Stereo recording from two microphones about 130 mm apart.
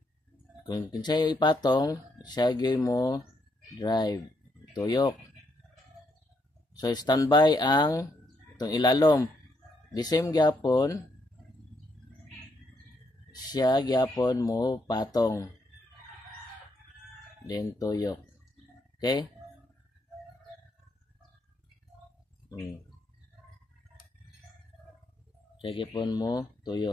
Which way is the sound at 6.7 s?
30° left (ahead or behind).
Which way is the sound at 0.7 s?
30° left (ahead or behind).